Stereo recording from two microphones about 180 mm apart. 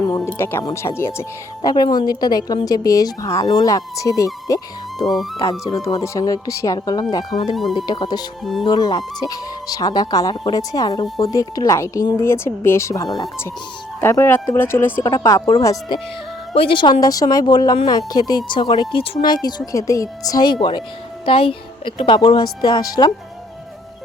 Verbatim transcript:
মন্দিরটা কেমন সাজিয়েছে। তারপরে মন্দিরটা দেখলাম যে বেশ ভালো লাগছে দেখতে, তো তার জন্য তোমাদের সঙ্গে একটু শেয়ার করলাম। দেখো আমাদের মন্দিরটা কত সুন্দর লাগছে, সাদা কালার করেছে আর উপর দিয়ে একটু লাইটিং দিয়েছে, বেশ ভালো লাগছে। তারপরে রাত্রেবেলা চলে এসেছি কটা পাঁপড় ভাজতে। ওই যে সন্ধ্যার সময় বললাম না, খেতে ইচ্ছা করে, কিছু না কিছু খেতে ইচ্ছাই করে, তাই একটু পাঁপড় ভাজতে আসলাম।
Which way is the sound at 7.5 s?
Centre (ahead or behind).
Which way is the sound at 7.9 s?
20° left (ahead or behind).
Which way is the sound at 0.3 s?
10° left (ahead or behind).